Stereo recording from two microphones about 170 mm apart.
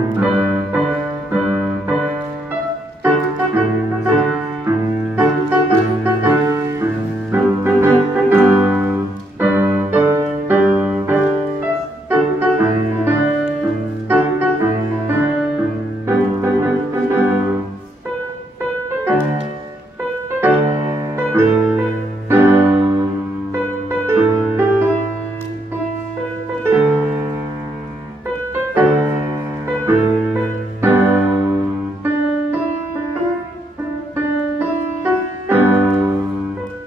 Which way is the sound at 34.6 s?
10° right (ahead or behind).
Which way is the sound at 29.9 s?
15° right (ahead or behind).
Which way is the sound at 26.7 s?
10° right (ahead or behind).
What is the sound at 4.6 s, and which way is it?
Music, 15° right (ahead or behind).